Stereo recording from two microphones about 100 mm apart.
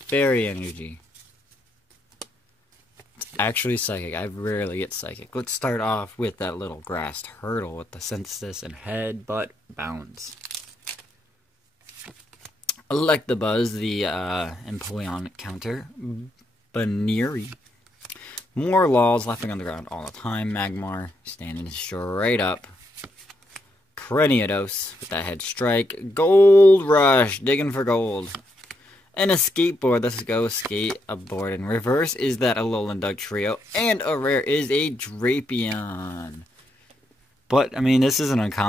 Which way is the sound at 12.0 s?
5° right (ahead or behind).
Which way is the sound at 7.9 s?
Centre (ahead or behind).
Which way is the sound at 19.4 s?
15° left (ahead or behind).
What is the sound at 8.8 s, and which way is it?
Speech, 20° right (ahead or behind).